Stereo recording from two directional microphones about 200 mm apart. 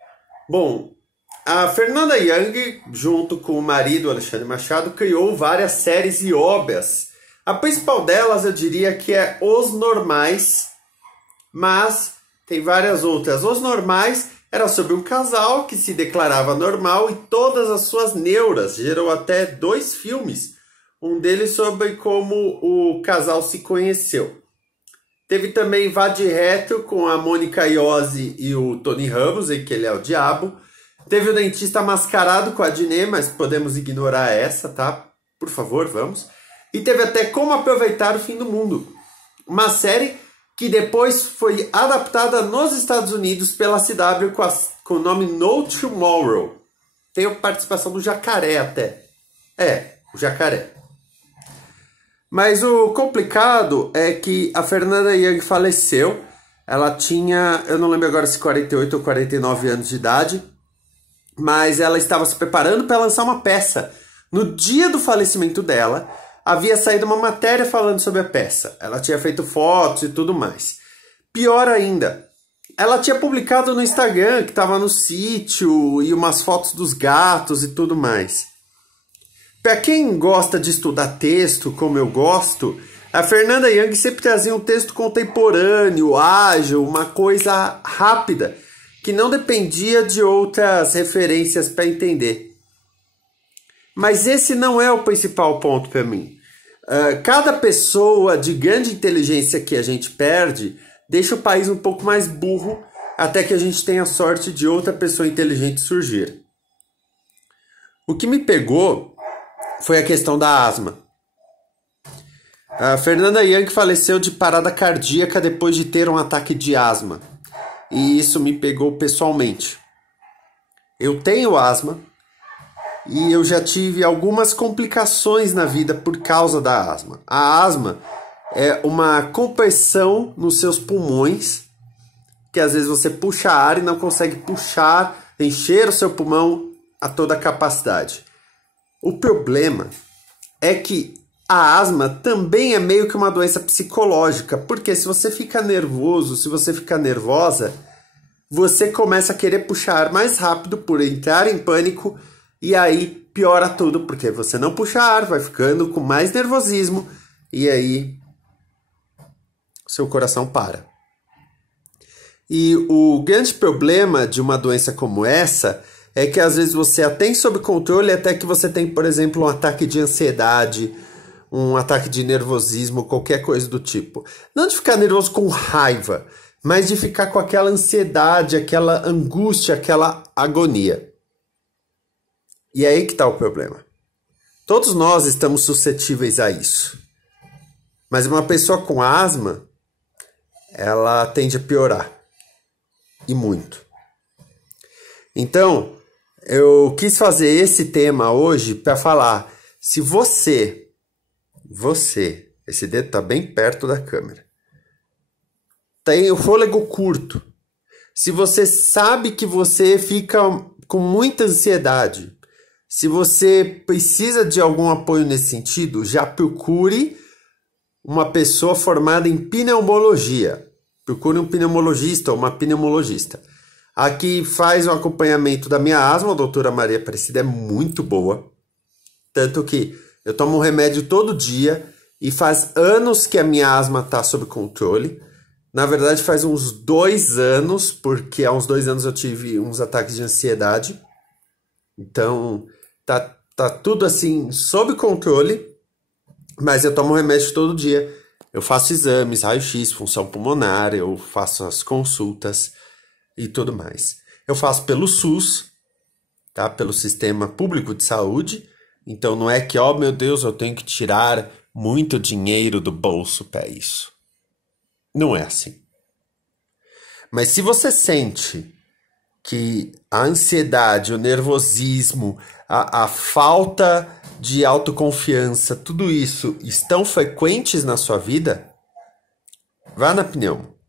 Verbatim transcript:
Bom, a Fernanda Young, junto com o marido Alexandre Machado, criou várias séries e obras. A principal delas eu diria que é Os Normais, mas tem várias outras. Os Normais era sobre um casal que se declarava normal e todas as suas neuras. Gerou até dois filmes, um deles sobre como o casal se conheceu. Teve também Vá de Reto com a Mônica Iose e o Tony Ramos, em que ele é o diabo. Teve o Dentista Mascarado com a Adnet, mas podemos ignorar essa, tá? Por favor, vamos. E teve até Como Aproveitar o Fim do Mundo, uma série que depois foi adaptada nos Estados Unidos pela C W com, a, com o nome No Tomorrow. Tem a participação do Jacaré até. É, o Jacaré. Mas o complicado é que a Fernanda Young faleceu. Ela tinha, eu não lembro agora se quarenta e oito ou quarenta e nove anos de idade, mas ela estava se preparando para lançar uma peça. No dia do falecimento dela, havia saído uma matéria falando sobre a peça. Ela tinha feito fotos e tudo mais. Pior ainda, ela tinha publicado no Instagram que estava no sítio e umas fotos dos gatos e tudo mais. Para quem gosta de estudar texto, como eu gosto, a Fernanda Young sempre trazia um texto contemporâneo, ágil, uma coisa rápida, que não dependia de outras referências para entender. Mas esse não é o principal ponto para mim. Uh, cada pessoa de grande inteligência que a gente perde deixa o país um pouco mais burro até que a gente tenha a sorte de outra pessoa inteligente surgir. O que me pegou foi a questão da asma. A Fernanda Young faleceu de parada cardíaca depois de ter um ataque de asma. E isso me pegou pessoalmente. Eu tenho asma e eu já tive algumas complicações na vida por causa da asma. A asma é uma compressão nos seus pulmões, que às vezes você puxa ar e não consegue puxar, encher o seu pulmão a toda a capacidade. O problema é que a asma também é meio que uma doença psicológica, porque se você fica nervoso, se você fica nervosa, você começa a querer puxar ar mais rápido por entrar em pânico e aí piora tudo, porque você não puxa ar, vai ficando com mais nervosismo e aí seu coração para. E o grande problema de uma doença como essa é que às vezes você a tem sob controle até que você tem, por exemplo, um ataque de ansiedade, um ataque de nervosismo, qualquer coisa do tipo. Não de ficar nervoso com raiva, mas de ficar com aquela ansiedade, aquela angústia, aquela agonia. E é aí que está o problema. Todos nós estamos suscetíveis a isso. Mas uma pessoa com asma, ela tende a piorar. E muito. Então, eu quis fazer esse tema hoje para falar, se você, você, esse dedo está bem perto da câmera, tem o fôlego curto, se você sabe que você fica com muita ansiedade, se você precisa de algum apoio nesse sentido, já procure uma pessoa formada em pneumologia. Procure um pneumologista ou uma pneumologista. A que faz o acompanhamento da minha asma, a doutora Maria Aparecida, é muito boa. Tanto que eu tomo um remédio todo dia e faz anos que a minha asma está sob controle. Na verdade, faz uns dois anos, porque há uns dois anos eu tive uns ataques de ansiedade. Então, tá, tá tudo assim, sob controle, mas eu tomo um remédio todo dia. Eu faço exames, raio-x, função pulmonar, eu faço as consultas e tudo mais. Eu faço pelo SUS, tá? Pelo Sistema Público de Saúde. Então não é que, ó, meu Deus, eu tenho que tirar muito dinheiro do bolso para isso. Não é assim. Mas se você sente que a ansiedade, o nervosismo, a, a falta de autoconfiança, tudo isso estão frequentes na sua vida, vá na pneumo.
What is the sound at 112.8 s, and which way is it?
Speech, 20° left (ahead or behind).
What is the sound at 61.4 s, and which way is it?
Speech, 15° left (ahead or behind).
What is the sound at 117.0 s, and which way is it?
Speech, 25° left (ahead or behind).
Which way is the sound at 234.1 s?
15° left (ahead or behind).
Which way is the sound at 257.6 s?
25° left (ahead or behind).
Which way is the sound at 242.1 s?
20° left (ahead or behind).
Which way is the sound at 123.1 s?
20° left (ahead or behind).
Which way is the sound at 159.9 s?
20° left (ahead or behind).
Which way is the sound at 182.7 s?
15° left (ahead or behind).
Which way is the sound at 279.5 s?
20° left (ahead or behind).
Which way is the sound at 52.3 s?
15° left (ahead or behind).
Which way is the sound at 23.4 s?
10° left (ahead or behind).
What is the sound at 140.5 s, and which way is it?
Speech, 15° left (ahead or behind).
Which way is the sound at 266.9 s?
25° left (ahead or behind).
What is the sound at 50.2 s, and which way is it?
Speech, 10° left (ahead or behind).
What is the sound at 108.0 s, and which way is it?
Speech, 25° left (ahead or behind).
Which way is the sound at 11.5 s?
10° left (ahead or behind).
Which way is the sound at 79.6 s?
15° left (ahead or behind).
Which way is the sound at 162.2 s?
20° left (ahead or behind).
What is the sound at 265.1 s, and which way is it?
Speech, 30° left (ahead or behind).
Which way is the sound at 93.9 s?
15° left (ahead or behind).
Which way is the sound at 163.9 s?
20° left (ahead or behind).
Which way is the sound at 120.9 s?
20° left (ahead or behind).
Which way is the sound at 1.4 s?
15° left (ahead or behind).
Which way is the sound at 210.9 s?
25° left (ahead or behind).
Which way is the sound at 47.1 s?
15° left (ahead or behind).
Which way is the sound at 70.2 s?
10° left (ahead or behind).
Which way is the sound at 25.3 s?
10° left (ahead or behind).